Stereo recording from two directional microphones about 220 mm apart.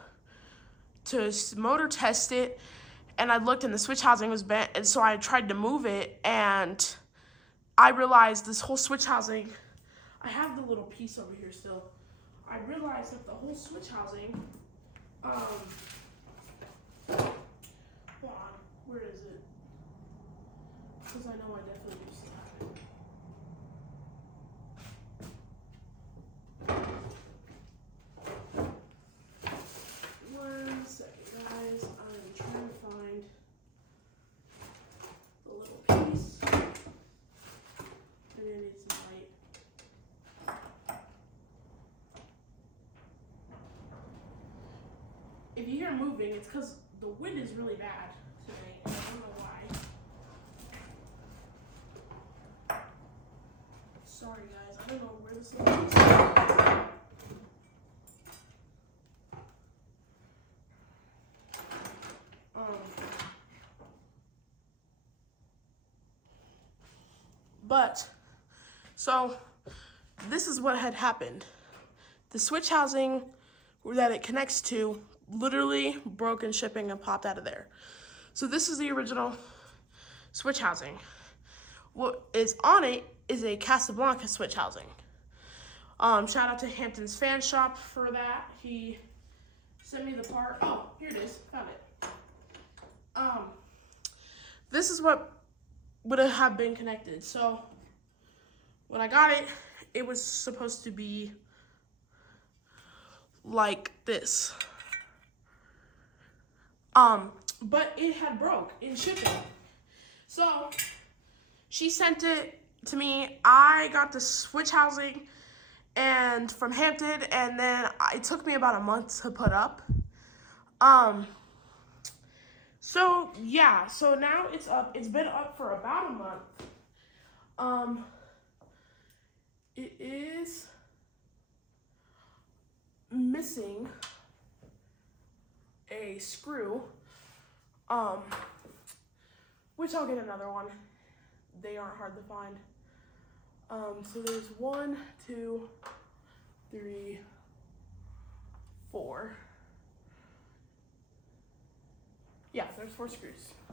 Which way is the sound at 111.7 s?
30° right (ahead or behind).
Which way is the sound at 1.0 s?
Centre (ahead or behind).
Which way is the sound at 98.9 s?
20° right (ahead or behind).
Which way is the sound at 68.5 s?
10° right (ahead or behind).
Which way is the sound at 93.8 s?
30° right (ahead or behind).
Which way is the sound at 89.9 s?
45° right (ahead or behind).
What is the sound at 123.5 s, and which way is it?
A woman's voice, 35° left (ahead or behind).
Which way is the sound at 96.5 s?
15° right (ahead or behind).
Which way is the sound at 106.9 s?
10° right (ahead or behind).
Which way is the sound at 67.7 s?
20° right (ahead or behind).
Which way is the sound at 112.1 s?
15° right (ahead or behind).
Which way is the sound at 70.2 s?
10° right (ahead or behind).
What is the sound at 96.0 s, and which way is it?
A woman's voice, 5° right (ahead or behind).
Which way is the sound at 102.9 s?
5° right (ahead or behind).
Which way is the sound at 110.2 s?
40° right (ahead or behind).